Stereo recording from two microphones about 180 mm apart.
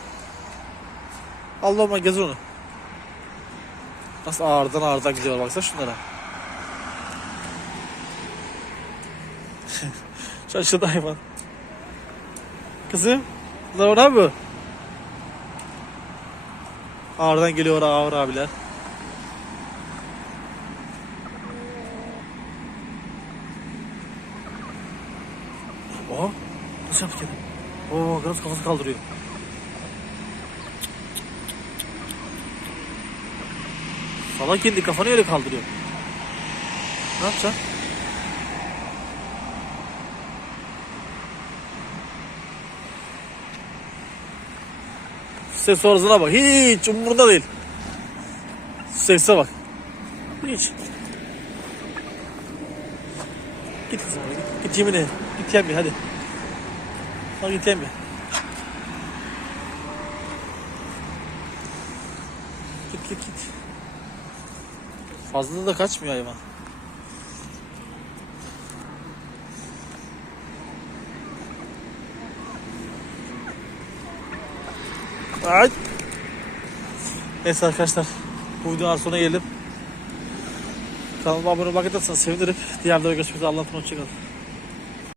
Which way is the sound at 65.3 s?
20° right (ahead or behind).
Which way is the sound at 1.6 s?
20° right (ahead or behind).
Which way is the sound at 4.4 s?
15° right (ahead or behind).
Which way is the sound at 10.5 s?
15° right (ahead or behind).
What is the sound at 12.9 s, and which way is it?
Speech, 10° right (ahead or behind).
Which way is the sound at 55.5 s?
5° right (ahead or behind).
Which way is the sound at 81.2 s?
15° right (ahead or behind).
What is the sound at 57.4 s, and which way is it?
Speech, 10° right (ahead or behind).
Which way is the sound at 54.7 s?
15° right (ahead or behind).